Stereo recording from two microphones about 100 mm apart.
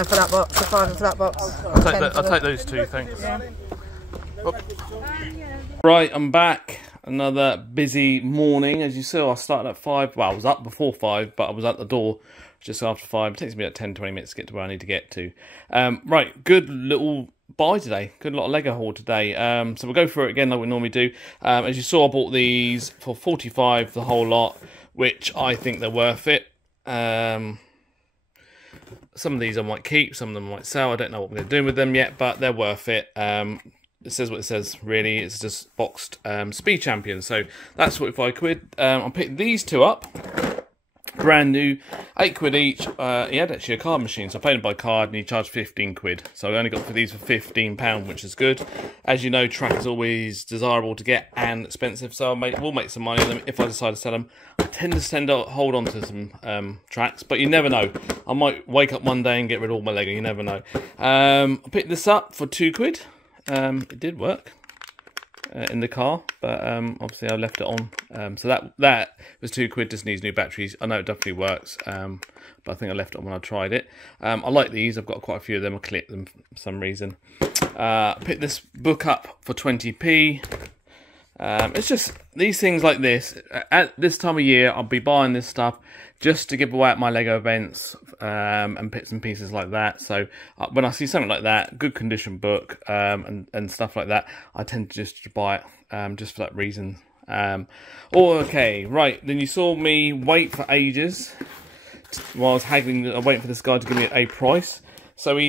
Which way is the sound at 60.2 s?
10° left (ahead or behind).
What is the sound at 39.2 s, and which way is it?
Speech, centre (ahead or behind).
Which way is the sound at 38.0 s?
15° left (ahead or behind).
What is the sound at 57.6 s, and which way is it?
Speech, 15° left (ahead or behind).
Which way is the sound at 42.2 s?
5° right (ahead or behind).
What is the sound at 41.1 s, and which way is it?
Speech, 20° right (ahead or behind).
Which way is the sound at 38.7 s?
15° right (ahead or behind).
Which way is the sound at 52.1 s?
15° left (ahead or behind).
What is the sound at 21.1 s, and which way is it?
Speech, 5° right (ahead or behind).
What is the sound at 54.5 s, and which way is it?
Speech, 10° right (ahead or behind).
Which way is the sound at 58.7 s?
Centre (ahead or behind).